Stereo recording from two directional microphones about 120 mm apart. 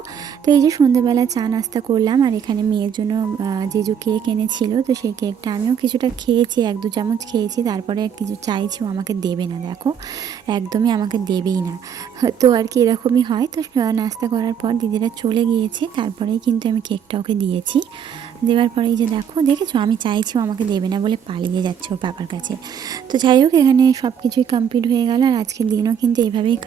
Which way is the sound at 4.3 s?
40° right (ahead or behind).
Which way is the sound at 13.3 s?
30° right (ahead or behind).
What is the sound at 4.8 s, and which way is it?
Speech, 30° right (ahead or behind).